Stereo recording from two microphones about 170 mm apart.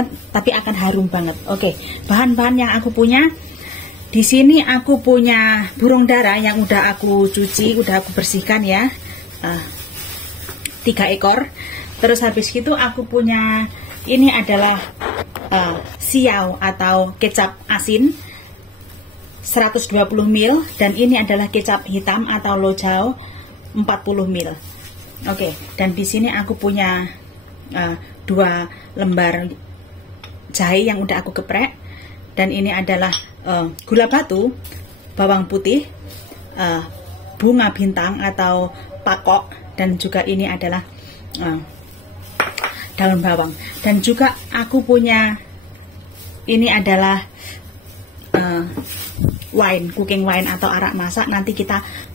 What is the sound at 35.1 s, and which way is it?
A woman's voice, 65° left (ahead or behind).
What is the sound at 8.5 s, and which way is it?
Speech, 70° left (ahead or behind).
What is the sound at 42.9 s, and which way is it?
A woman's voice, 60° left (ahead or behind).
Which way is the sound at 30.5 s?
60° left (ahead or behind).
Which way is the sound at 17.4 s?
55° left (ahead or behind).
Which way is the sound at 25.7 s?
80° left.